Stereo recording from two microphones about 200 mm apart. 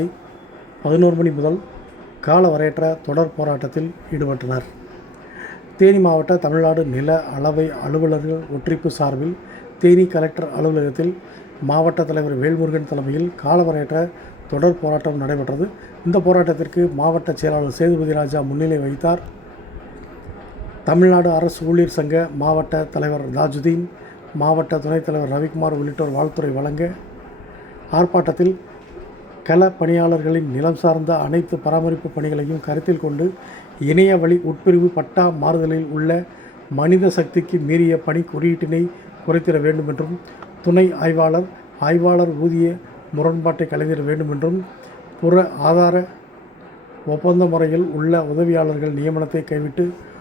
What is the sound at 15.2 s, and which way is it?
Speech, 40° left (ahead or behind).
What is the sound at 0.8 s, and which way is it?
A man's voice, 30° left (ahead or behind).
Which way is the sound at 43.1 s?
40° left (ahead or behind).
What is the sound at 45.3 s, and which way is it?
Speech, 40° left (ahead or behind).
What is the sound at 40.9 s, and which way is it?
Speech, 35° left (ahead or behind).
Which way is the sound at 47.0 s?
35° left (ahead or behind).